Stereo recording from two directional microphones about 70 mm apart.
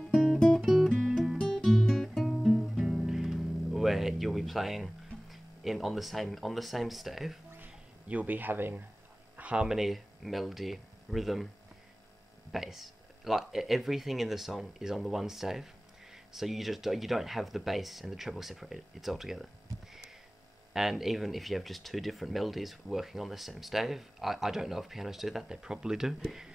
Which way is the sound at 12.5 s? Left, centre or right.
Centre.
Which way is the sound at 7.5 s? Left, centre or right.
Right.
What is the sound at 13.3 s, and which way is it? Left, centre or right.
Speech, centre.